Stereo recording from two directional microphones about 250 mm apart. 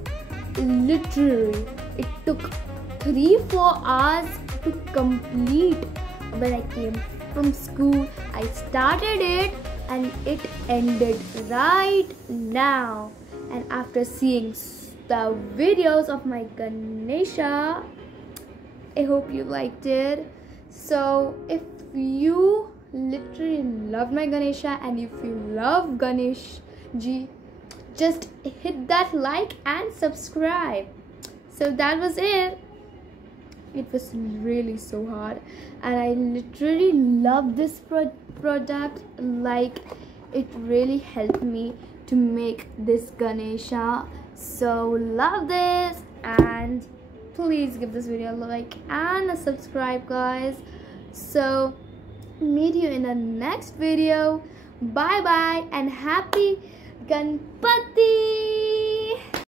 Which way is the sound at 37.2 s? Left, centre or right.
Right.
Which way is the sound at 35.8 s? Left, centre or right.
Centre.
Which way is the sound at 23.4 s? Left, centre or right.
Centre.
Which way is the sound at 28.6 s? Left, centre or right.
Centre.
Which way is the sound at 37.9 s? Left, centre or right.
Centre.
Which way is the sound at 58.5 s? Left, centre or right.
Centre.